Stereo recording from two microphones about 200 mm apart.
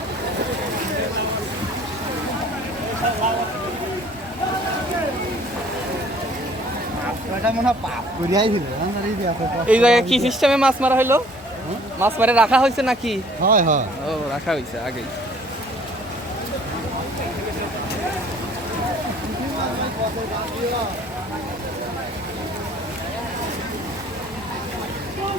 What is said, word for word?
এই জায়গায় কি সিস্টেমে মাছ মারা হইলো? মাছ মারে রাখা হয়েছে নাকি? হয় হয়, ও রাখা হয়েছে আগেই।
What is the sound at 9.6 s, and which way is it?
Speech, 5° right (ahead or behind).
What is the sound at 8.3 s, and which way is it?
Speech, 25° right (ahead or behind).